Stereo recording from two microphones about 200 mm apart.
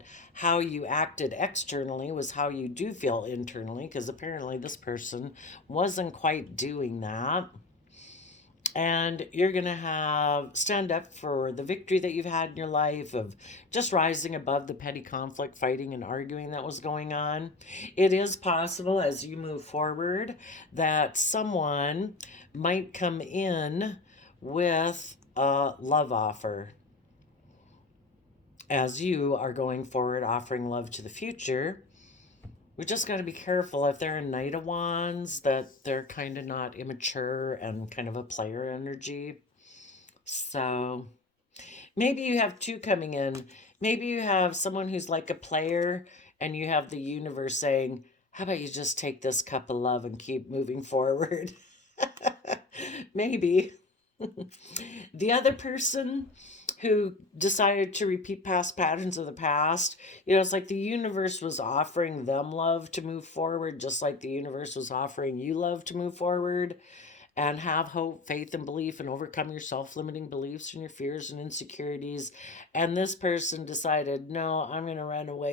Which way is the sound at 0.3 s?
35° left (ahead or behind).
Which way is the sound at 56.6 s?
35° left (ahead or behind).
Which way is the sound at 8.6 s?
40° left (ahead or behind).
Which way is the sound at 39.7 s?
35° left (ahead or behind).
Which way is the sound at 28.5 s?
40° left (ahead or behind).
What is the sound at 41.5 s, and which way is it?
Speech, 35° left (ahead or behind).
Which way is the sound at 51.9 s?
35° left (ahead or behind).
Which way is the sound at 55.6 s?
35° left (ahead or behind).